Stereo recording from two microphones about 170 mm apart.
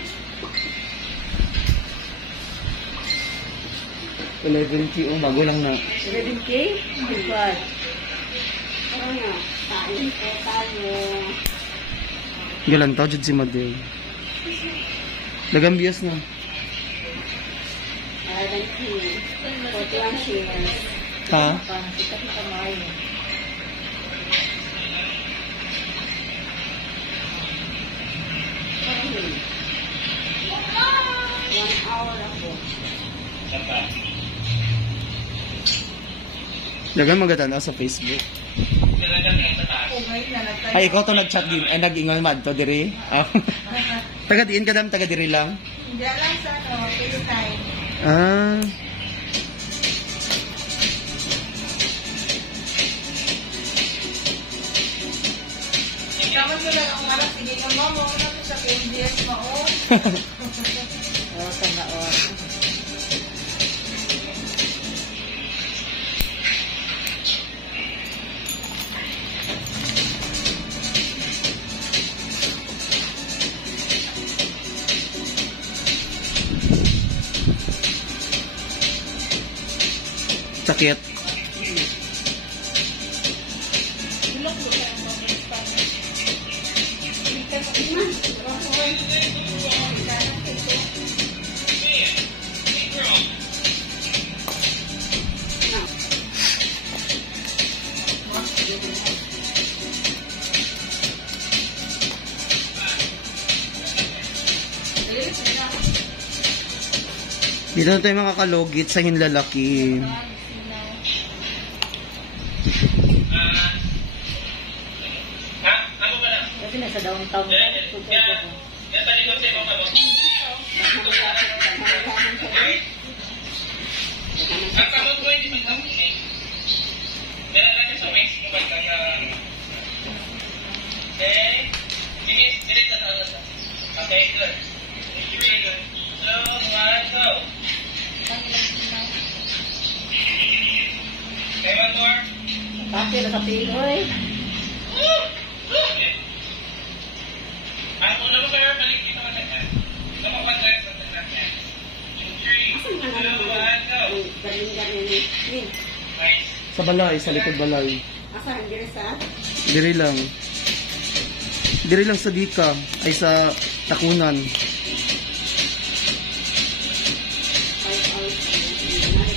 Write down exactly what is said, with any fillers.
eleven K o magulang na. eleven K? What? Ano nga? Kain po tayo. Galang tao dyan si Madel. Dagang bias na. eleven K. forty-one shares. Ha? Sikat na kamay. One hour ako. Dagan magatanaw sa Facebook. Ay, ikaw to nag-chat din. Ay, nag-ingon mad to, diri. Oh. Taga-diin ka dam, taga-diri lang? Hindi lang sa ano, FaceTime. Ah. Kaman mo lang ang marap, sige nga mo, mo na sa K B S mo. Oo, sana o. Sakit. Dito na tayo makakalogit sa hinlalaki. Kasi nasa downtown ka. Okay, good. So, one, go. Okay, one more. Pati na kapil, oy. Okay. Ay, una mo kayo, balik dito ka na yan. Napapag-dress sa tanan yan. Three, two, one, go. Galing-galing. Nice. Sa balay, sa likod balay. Asan, diri sa? Diri lang. Diri lang sa Dika, ay sa Takunan.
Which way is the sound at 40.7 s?
40° left (ahead or behind).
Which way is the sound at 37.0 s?
65° left (ahead or behind).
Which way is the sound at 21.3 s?
45° left (ahead or behind).